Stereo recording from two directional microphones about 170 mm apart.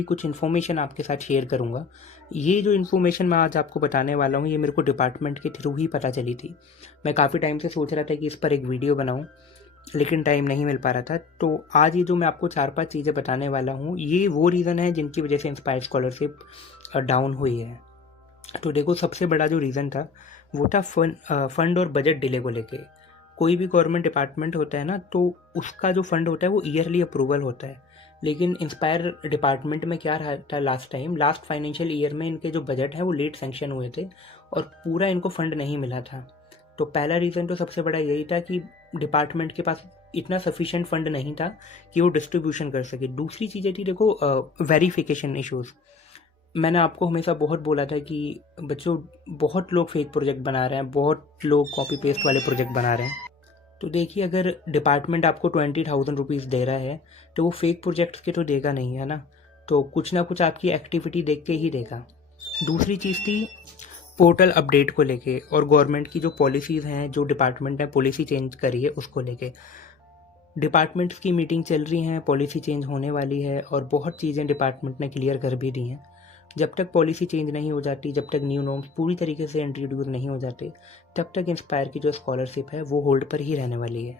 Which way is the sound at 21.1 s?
45° left (ahead or behind).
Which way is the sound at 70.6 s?
45° left (ahead or behind).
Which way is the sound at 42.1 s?
45° left (ahead or behind).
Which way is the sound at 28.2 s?
30° left (ahead or behind).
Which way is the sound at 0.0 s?
45° left (ahead or behind).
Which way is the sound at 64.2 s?
55° left (ahead or behind).